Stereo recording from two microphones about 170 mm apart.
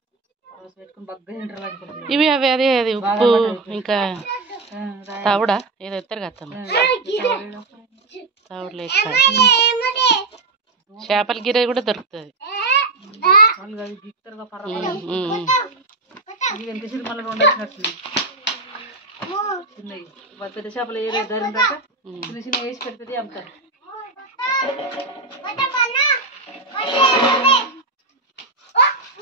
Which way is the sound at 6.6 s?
75° left (ahead or behind).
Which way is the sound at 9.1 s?
75° left (ahead or behind).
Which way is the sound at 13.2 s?
65° left (ahead or behind).